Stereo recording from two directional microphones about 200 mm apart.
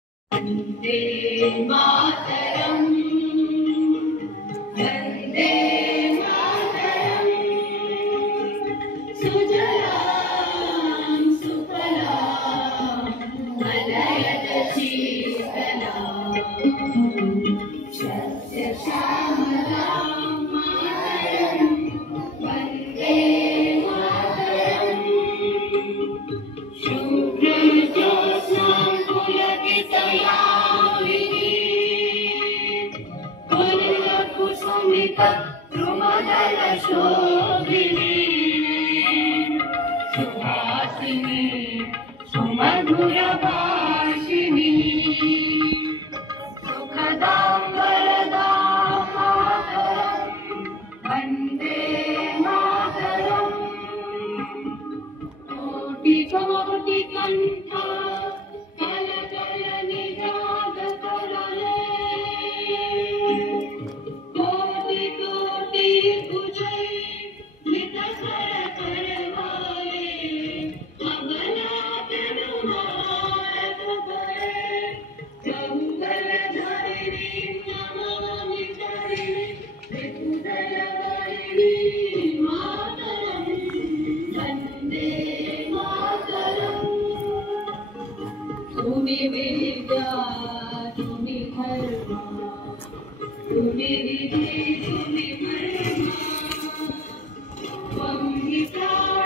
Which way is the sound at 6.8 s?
50° left (ahead or behind).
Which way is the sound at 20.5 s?
45° left (ahead or behind).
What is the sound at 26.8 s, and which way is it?
Choir, 30° left (ahead or behind).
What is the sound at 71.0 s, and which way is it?
Music, 35° left (ahead or behind).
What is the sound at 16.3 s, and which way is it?
Music, 40° left (ahead or behind).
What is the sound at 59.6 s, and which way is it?
Choir, 20° left (ahead or behind).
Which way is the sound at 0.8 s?
35° left (ahead or behind).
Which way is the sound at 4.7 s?
45° left (ahead or behind).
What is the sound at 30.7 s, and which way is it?
Music, 25° left (ahead or behind).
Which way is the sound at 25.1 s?
30° left (ahead or behind).